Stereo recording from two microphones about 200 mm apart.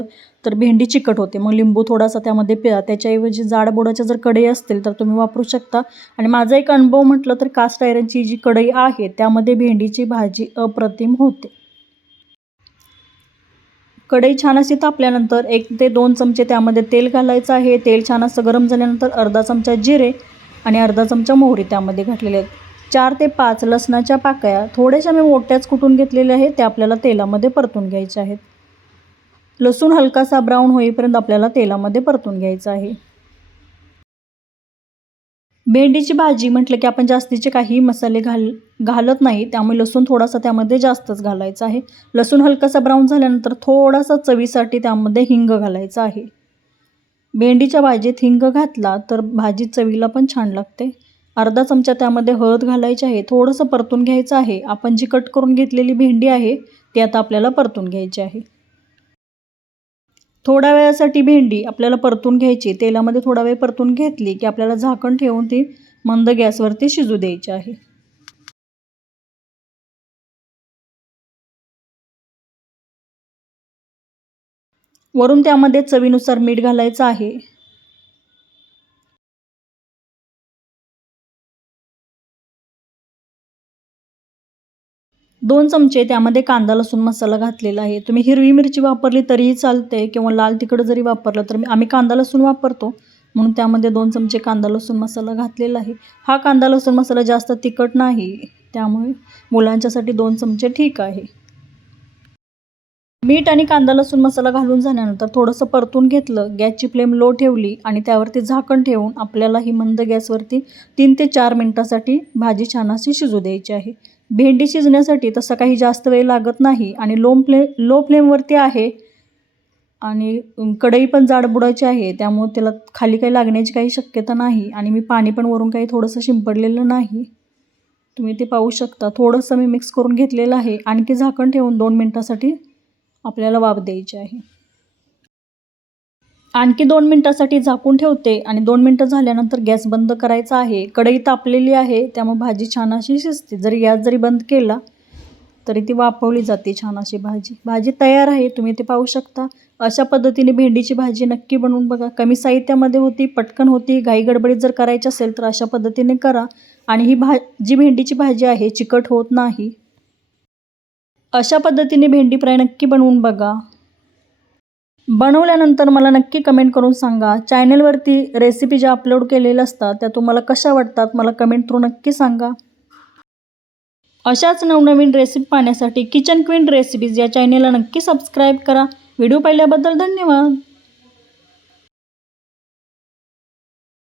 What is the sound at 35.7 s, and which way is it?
A woman's voice, 15° right (ahead or behind).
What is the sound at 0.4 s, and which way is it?
A woman's voice, centre (ahead or behind).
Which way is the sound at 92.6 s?
15° right (ahead or behind).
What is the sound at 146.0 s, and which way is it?
A woman's voice, 15° right (ahead or behind).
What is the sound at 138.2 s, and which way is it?
A woman's voice, 20° right (ahead or behind).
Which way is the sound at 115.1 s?
15° right (ahead or behind).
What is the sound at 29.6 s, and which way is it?
A woman's voice, 10° right (ahead or behind).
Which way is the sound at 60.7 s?
15° right (ahead or behind).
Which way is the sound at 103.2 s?
20° right (ahead or behind).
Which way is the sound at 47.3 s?
15° right (ahead or behind).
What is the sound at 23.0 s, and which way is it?
A woman's voice, 15° right (ahead or behind).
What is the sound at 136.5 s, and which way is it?
A woman's voice, 20° right (ahead or behind).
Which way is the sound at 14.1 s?
15° right (ahead or behind).